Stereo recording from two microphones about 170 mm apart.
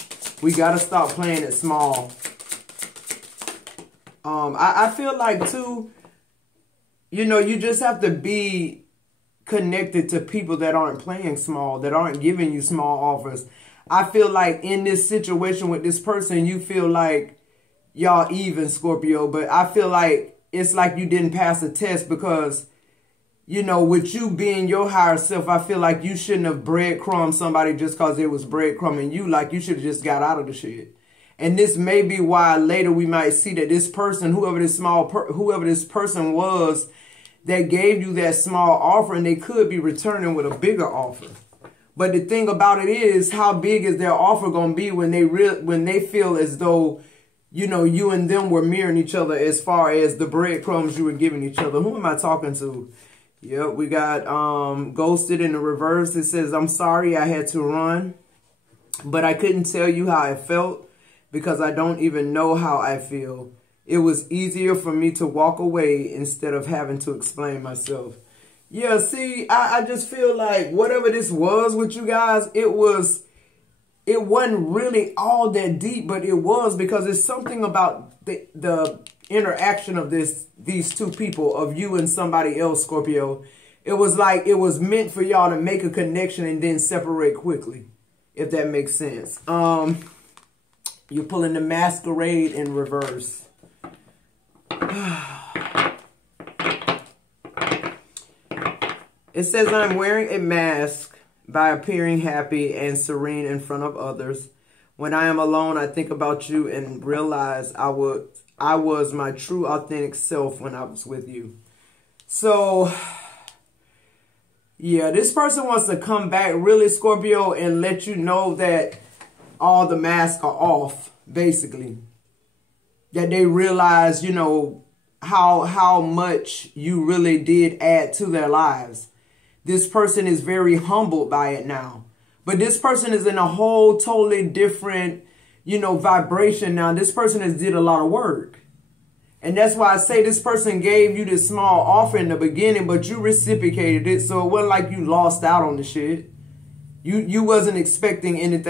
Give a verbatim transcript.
We got to stop playing it small. Um, I, I feel like, too, you know, you just have to be connected to people that aren't playing small, that aren't giving you small offers. I feel like in this situation with this person, you feel like y'all even, Scorpio, but I feel like it's like you didn't pass a test because, you know, with you being your higher self, I feel like you shouldn't have breadcrumbed somebody just because it was breadcrumbing you. Like, you should have just got out of the shit. And this may be why later we might see that this person, whoever this small, per whoever this person was that gave you that small offer, and they could be returning with a bigger offer. But the thing about it is, how big is their offer going to be when they real when they feel as though, you know, you and them were mirroring each other as far as the breadcrumbs you were giving each other? Who am I talking to? Yep, we got um, ghosted in the reverse. It says, I'm sorry I had to run, but I couldn't tell you how I felt because I don't even know how I feel. It was easier for me to walk away instead of having to explain myself. Yeah, see, I, I just feel like whatever this was with you guys, it was, it wasn't really all that deep, but it was because it's something about the, the interaction of this, these two people, of you and somebody else, Scorpio. It was like it was meant for y'all to make a connection and then separate quickly, if that makes sense. Um, you're pulling the Masquerade in reverse. It says, I'm wearing a mask by appearing happy and serene in front of others. When I am alone, I think about you and realize I would, I was my true, authentic self when I was with you. So, yeah, this person wants to come back, really, Scorpio, and let you know that all the masks are off, basically. That they realize, you know, how, how much you really did add to their lives. This person is very humbled by it now. But this person is in a whole totally different, you know, vibration now. This person has did a lot of work. And that's why I say this person gave you this small offer in the beginning, but you reciprocated it. So it wasn't like you lost out on the shit. You, you wasn't expecting anything.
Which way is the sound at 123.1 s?
Centre (ahead or behind).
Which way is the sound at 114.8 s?
10° left (ahead or behind).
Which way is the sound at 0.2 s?
5° left (ahead or behind).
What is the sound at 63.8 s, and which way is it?
Speech, 10° left (ahead or behind).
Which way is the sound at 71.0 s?
10° left (ahead or behind).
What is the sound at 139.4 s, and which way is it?
Speech, 5° left (ahead or behind).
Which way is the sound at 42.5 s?
5° left (ahead or behind).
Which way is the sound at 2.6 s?
5° left (ahead or behind).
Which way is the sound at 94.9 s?
10° left (ahead or behind).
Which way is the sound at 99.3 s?
10° left (ahead or behind).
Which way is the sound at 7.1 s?
10° left (ahead or behind).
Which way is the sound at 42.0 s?
5° left (ahead or behind).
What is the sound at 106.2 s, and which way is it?
Speech, 10° left (ahead or behind).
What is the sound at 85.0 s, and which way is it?
Speech, 10° left (ahead or behind).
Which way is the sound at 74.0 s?
10° left (ahead or behind).